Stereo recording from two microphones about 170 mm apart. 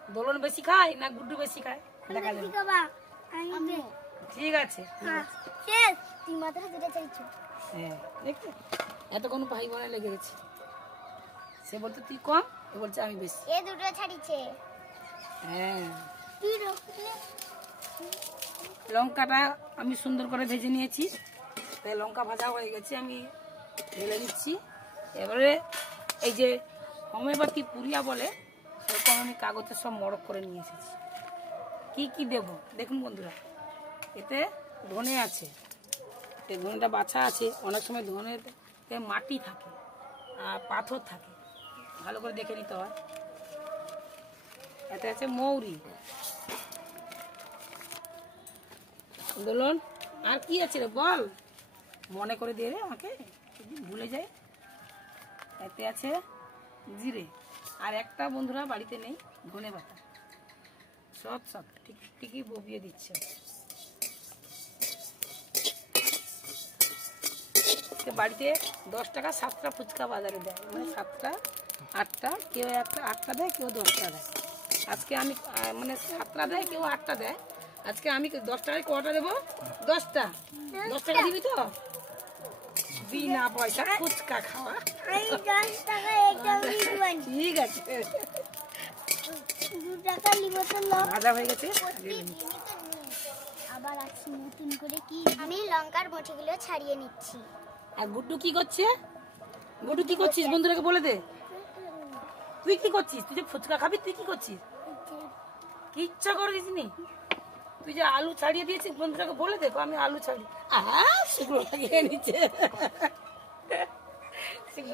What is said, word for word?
দোলন বেশি খায় না গুড্ডু বেশি খায় দেখা যাবে ঠিক আছে শেষ তুই মাত্র যেটা চাইছো হ্যাঁ দেখতে এতক্ষণ ভাই বোনে লেগে গেছে সে বলতে তুই কম এ বলছে আমি বেশি এ দুটো ছাড়িছে হ্যাঁ তুই লঙ্কাটা আমি সুন্দর করে ভেজে নিয়েছি তাই লঙ্কা ভাজা হয়ে গেছে আমি ঢেলে দিচ্ছি এবারে এই যে হোমিওপ্যাথি পুরিয়া বলে সেরকম আমি কাগজে সব মড়ক করে নিয়ে এসেছি কি কি দেব দেখুন বন্ধুরা এতে ধনে আছে এই ধনেটা বাছা আছে অনেক সময় ধনেতে মাটি থাকে আর পাথর থাকে ভালো করে দেখে নিতে হয় এতে আছে মৌরি দোলন আর কি আছে রে বল মনে করে দিয়ে রে আমাকে ভুলে যায় এতে আছে জিরে আর একটা বন্ধুরা বাড়িতে নেই ধনে পাতা সব সব ঠিক ঠিকই ববিয়ে দিচ্ছে বাড়িতে দশ টাকা সাতটা ফুচকা বাজারে দেয় মানে সাতটা আটটা কেউ একটা আটটা দেয় কেউ দশটা দেয় আজকে আমি মানে সাতটা দেয় কেউ আটটা দেয় আজকে আমি দশ টাকায় কটা দেবো দশটা দশ টাকা দিবি তো বিনা পয়সা ফুচকা খাওয়া ঠিক আছে ভাজা হয়ে গেছে আবার আছি নতুন করে কি আমি লঙ্কার বটিগুলো ছাড়িয়ে নিচ্ছি আর গুড্ডু কি করছে গুড্ডু কি করছিস বন্ধুরাকে বলে দে তুই কি করছিস তুই যে ফুচকা খাবি তুই কি করছিস কি ইচ্ছা করে দিস নি তুই যে আলু ছাড়িয়ে দিয়েছিস বন্ধুরাকে বলে দে আমি আলু ছাড়ি আহা শুকনো লাগিয়ে নিচ্ছে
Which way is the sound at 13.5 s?
5° left (ahead or behind).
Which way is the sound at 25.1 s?
5° left (ahead or behind).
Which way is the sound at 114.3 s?
10° right (ahead or behind).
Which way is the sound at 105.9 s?
10° right (ahead or behind).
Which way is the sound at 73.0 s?
5° left (ahead or behind).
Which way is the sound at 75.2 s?
Centre (ahead or behind).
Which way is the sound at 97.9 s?
35° right (ahead or behind).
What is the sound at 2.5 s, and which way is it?
A woman's voice, 10° left (ahead or behind).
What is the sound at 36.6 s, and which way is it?
Speech, 35° left (ahead or behind).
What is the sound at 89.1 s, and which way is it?
Dishes, centre (ahead or behind).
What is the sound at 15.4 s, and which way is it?
Speech, 55° right (ahead or behind).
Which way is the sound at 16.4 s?
30° right (ahead or behind).